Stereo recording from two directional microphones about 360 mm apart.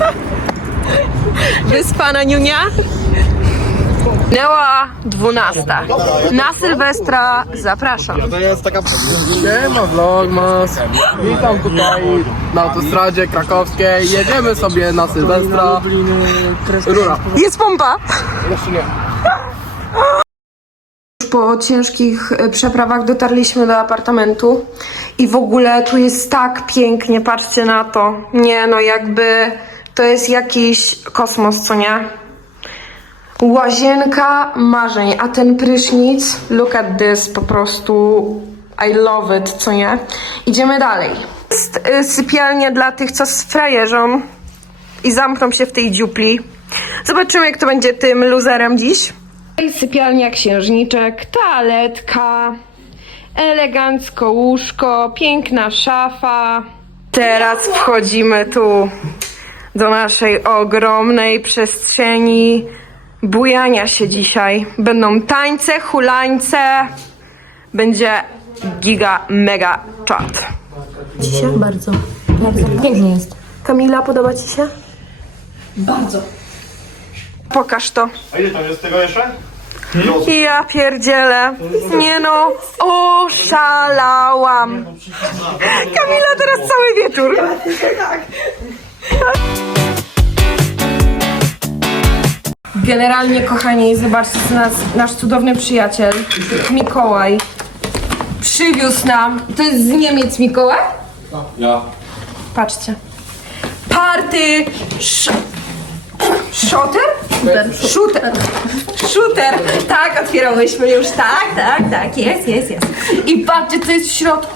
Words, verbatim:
Wyspana Niunia? Minęła dwunasta. Na Sylwestra zapraszam. To jest taka... Siema vlogmas. Witam tutaj na autostradzie krakowskiej. Jedziemy sobie na Sylwestra. Rura. Jest pompa? Jeszcze nie. Po ciężkich przeprawach dotarliśmy do apartamentu i w ogóle tu jest tak pięknie, patrzcie na to. Nie no, jakby to jest jakiś kosmos, co nie? Łazienka marzeń, a ten prysznic, look at this, po prostu I love it, co nie? Idziemy dalej. Jest sypialnia dla tych, co sfrajerzą i zamkną się w tej dziupli. Zobaczymy, jak to będzie tym luzerem dziś. Sypialnia księżniczek, toaletka, elegancko łóżko, piękna szafa. Teraz wchodzimy tu do naszej ogromnej przestrzeni bujania się dzisiaj. Będą tańce, hulańce, będzie giga, mega czat. Ci się? Bardzo, bardzo pięknie jest. Kamila, podoba ci się? Bardzo. Pokaż to. A ile tam jest tego jeszcze? Ja pierdzielę. Nie no, oszalałam. Kamila teraz cały wieczór. Generalnie, kochani, zobaczcie, nas, nasz cudowny przyjaciel Mikołaj przywiózł nam. To jest z Niemiec, Mikołaj? Ja. Patrzcie. Party sz... Shooter? Shooter. Shooter. Tak, otwierałyśmy już. Tak, tak, tak. Jest, jest, jest. I patrzcie, co jest w środku.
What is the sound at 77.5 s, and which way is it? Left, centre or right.
A woman's voice, centre.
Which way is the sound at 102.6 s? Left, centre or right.
Centre.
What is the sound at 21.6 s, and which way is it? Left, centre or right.
Speech, centre.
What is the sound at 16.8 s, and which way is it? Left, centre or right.
Speech, centre.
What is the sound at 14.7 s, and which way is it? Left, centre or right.
Speech, centre.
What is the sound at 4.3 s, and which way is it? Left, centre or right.
Speech, centre.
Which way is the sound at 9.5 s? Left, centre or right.
Centre.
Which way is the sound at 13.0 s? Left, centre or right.
Centre.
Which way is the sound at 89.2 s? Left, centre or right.
Centre.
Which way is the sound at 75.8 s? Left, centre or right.
Left.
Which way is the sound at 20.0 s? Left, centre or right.
Centre.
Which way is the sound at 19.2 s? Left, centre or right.
Centre.